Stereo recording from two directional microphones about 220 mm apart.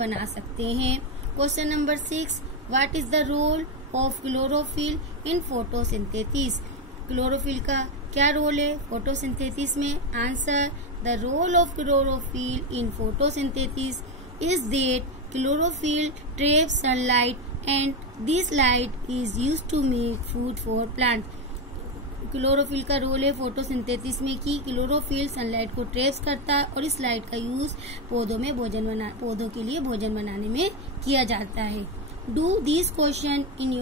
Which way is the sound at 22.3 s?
30° right (ahead or behind).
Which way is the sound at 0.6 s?
30° right (ahead or behind).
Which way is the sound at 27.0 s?
55° right (ahead or behind).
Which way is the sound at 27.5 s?
30° right (ahead or behind).